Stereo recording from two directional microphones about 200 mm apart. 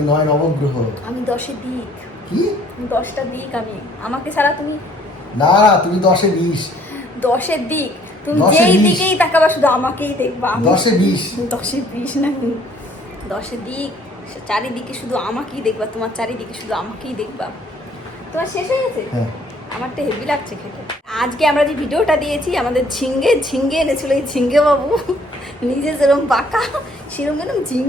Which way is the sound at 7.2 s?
10° left (ahead or behind).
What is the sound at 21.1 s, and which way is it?
A woman's voice, centre (ahead or behind).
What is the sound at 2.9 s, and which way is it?
A woman's voice, 10° left (ahead or behind).